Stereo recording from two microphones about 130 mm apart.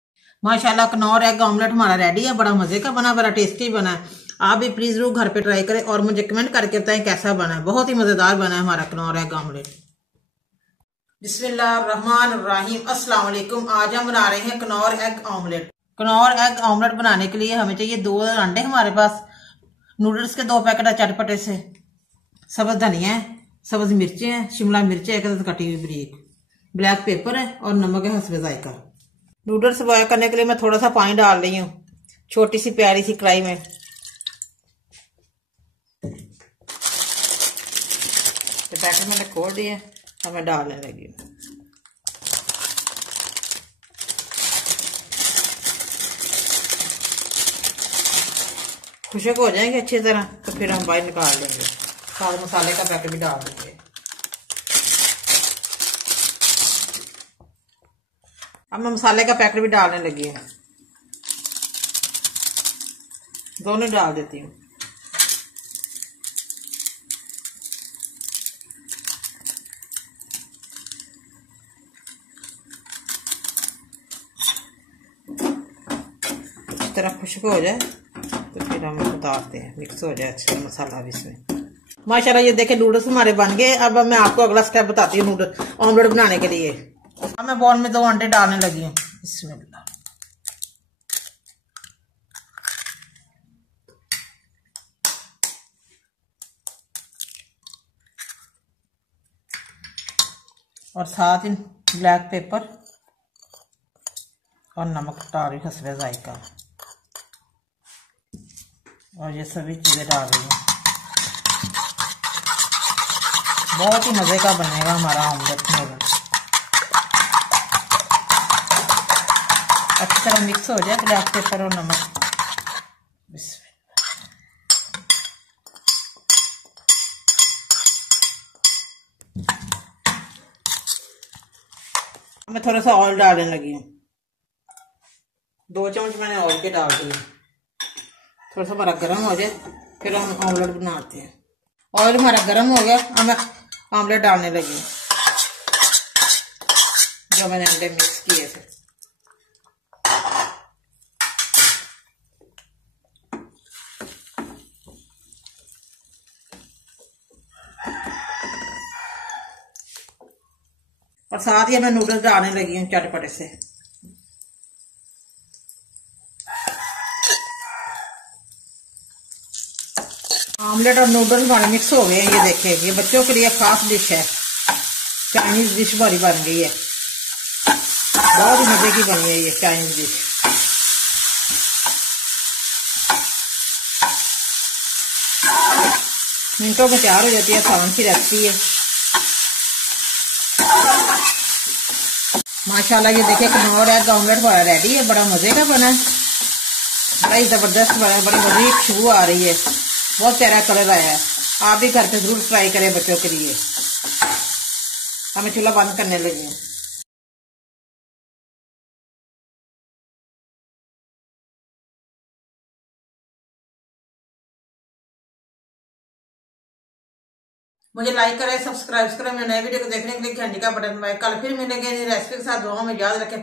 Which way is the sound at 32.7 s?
75° right (ahead or behind).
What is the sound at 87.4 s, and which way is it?
Speech, 10° right (ahead or behind).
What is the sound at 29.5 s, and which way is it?
Speech, 70° right (ahead or behind).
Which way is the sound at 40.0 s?
50° right (ahead or behind).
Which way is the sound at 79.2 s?
90° right.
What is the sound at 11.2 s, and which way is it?
A man's voice, centre (ahead or behind).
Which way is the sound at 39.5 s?
75° right (ahead or behind).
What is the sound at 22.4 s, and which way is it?
A woman's voice, centre (ahead or behind).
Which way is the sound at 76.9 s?
90° right.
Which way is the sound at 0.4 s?
5° right (ahead or behind).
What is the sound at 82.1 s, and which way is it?
Speech, 65° right (ahead or behind).